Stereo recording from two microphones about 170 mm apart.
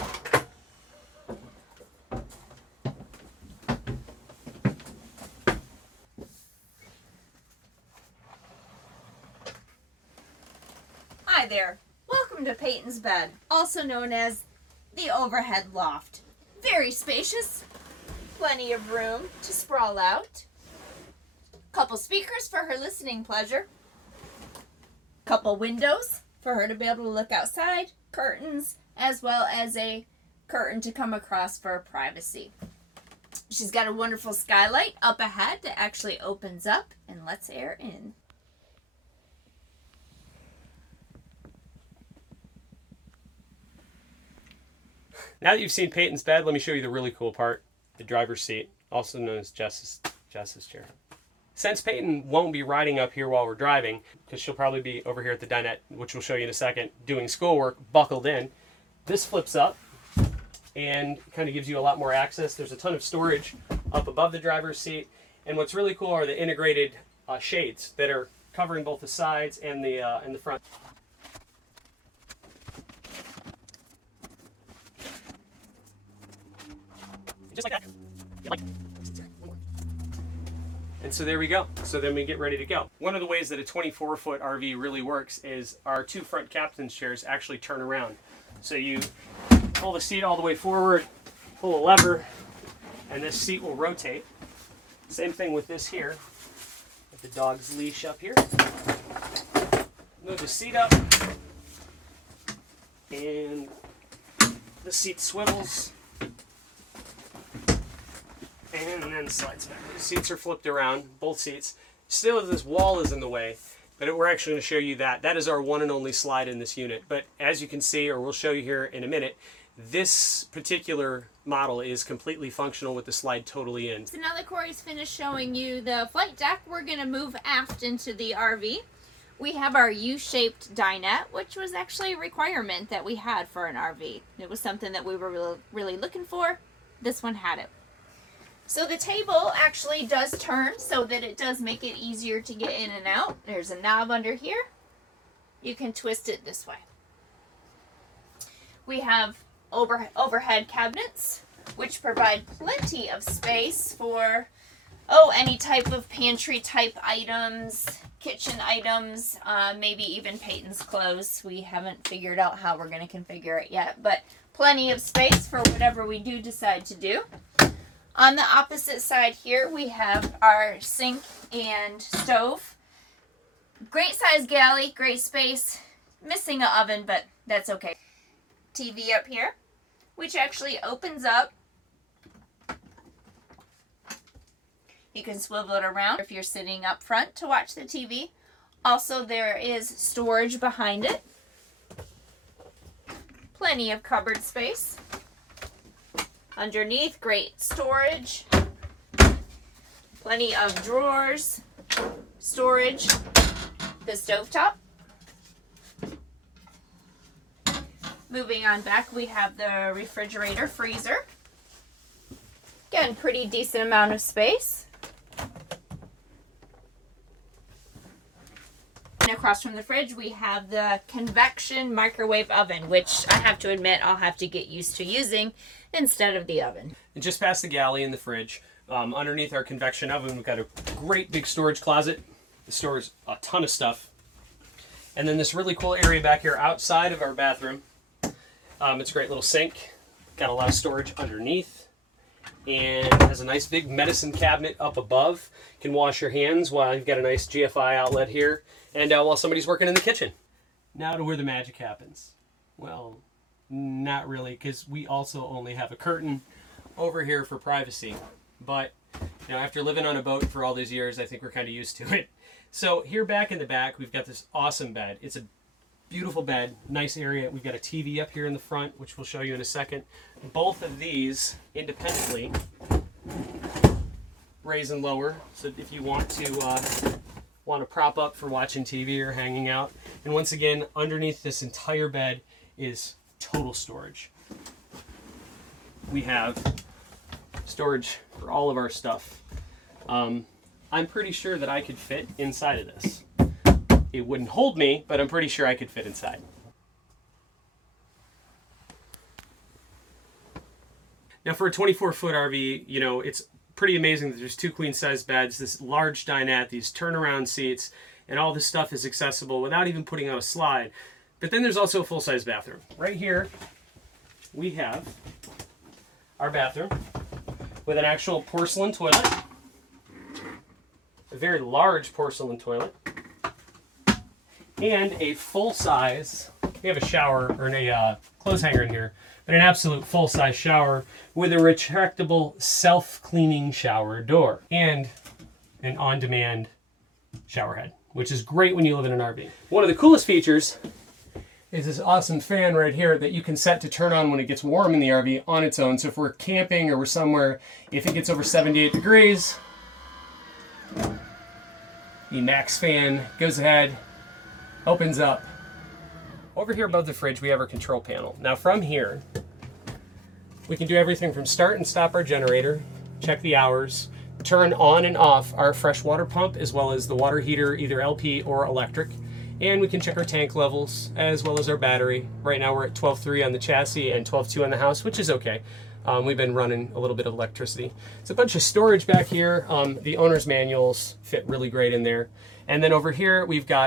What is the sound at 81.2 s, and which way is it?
Speech, 10° right (ahead or behind).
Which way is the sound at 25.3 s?
5° right (ahead or behind).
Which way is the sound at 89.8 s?
Centre (ahead or behind).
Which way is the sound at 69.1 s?
5° right (ahead or behind).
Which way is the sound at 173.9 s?
5° left (ahead or behind).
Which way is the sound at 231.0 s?
30° right (ahead or behind).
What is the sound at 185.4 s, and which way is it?
Speech, 5° right (ahead or behind).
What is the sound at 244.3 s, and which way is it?
Speech, 20° right (ahead or behind).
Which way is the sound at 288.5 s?
15° left (ahead or behind).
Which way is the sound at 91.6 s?
Centre (ahead or behind).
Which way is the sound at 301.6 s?
15° right (ahead or behind).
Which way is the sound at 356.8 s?
20° right (ahead or behind).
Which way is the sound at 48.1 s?
5° right (ahead or behind).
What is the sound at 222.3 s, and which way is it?
Speech, 40° right (ahead or behind).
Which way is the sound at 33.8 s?
20° right (ahead or behind).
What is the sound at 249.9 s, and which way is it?
Speech, 15° right (ahead or behind).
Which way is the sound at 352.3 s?
15° right (ahead or behind).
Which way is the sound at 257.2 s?
25° right (ahead or behind).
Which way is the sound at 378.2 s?
15° right (ahead or behind).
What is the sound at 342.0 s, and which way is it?
Speech, 20° right (ahead or behind).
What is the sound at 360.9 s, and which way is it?
Speech, 25° right (ahead or behind).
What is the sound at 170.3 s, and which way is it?
A woman's voice, 5° right (ahead or behind).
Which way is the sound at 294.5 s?
5° left (ahead or behind).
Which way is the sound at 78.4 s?
5° right (ahead or behind).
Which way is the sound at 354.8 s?
20° right (ahead or behind).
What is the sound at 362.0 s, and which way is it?
Speech, 45° right (ahead or behind).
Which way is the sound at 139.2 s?
10° right (ahead or behind).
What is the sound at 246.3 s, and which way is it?
Speech, 25° right (ahead or behind).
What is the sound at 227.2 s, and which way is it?
Speech, 15° right (ahead or behind).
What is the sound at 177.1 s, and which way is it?
A woman's voice, 5° left (ahead or behind).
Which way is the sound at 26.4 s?
30° right (ahead or behind).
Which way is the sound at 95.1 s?
5° right (ahead or behind).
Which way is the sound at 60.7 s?
5° right (ahead or behind).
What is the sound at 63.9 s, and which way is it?
Speech, 15° right (ahead or behind).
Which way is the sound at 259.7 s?
25° right (ahead or behind).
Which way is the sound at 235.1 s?
30° right (ahead or behind).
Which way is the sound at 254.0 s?
10° right (ahead or behind).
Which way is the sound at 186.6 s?
10° left (ahead or behind).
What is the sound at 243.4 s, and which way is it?
Speech, 10° right (ahead or behind).